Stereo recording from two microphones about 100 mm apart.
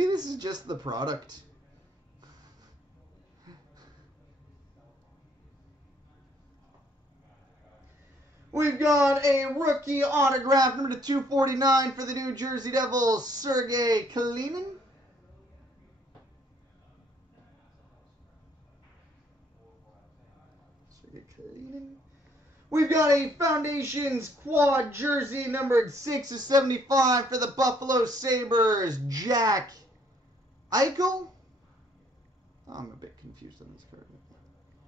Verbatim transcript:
This is just the product. We've got a rookie autograph number to two forty-nine for the New Jersey Devils, Sergei Kalinin. Sergei Kalinin. We've got a Foundations quad jersey numbered six of seventy-five for the Buffalo Sabres, Jack Eichel. Oh, I'm a bit confused on this card.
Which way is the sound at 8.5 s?
25° right (ahead or behind).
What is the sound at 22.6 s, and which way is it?
A woman's voice, 30° right (ahead or behind).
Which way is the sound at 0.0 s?
45° right (ahead or behind).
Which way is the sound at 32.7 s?
40° right (ahead or behind).